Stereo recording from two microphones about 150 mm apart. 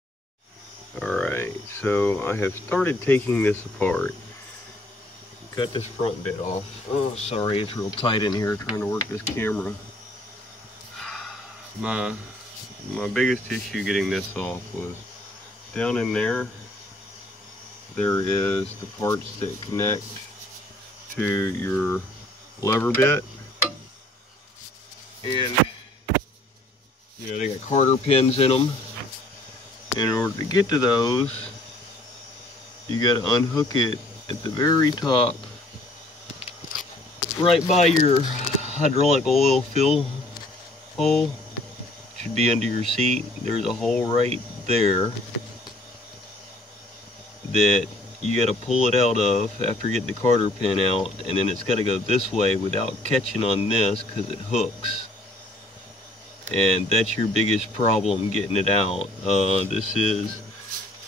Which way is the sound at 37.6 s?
50° left (ahead or behind).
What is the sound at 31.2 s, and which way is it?
Speech, 10° left (ahead or behind).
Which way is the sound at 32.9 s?
25° left (ahead or behind).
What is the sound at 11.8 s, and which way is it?
Speech, 10° right (ahead or behind).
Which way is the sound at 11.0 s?
Centre (ahead or behind).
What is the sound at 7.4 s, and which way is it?
Speech, 35° left (ahead or behind).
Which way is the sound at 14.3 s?
15° left (ahead or behind).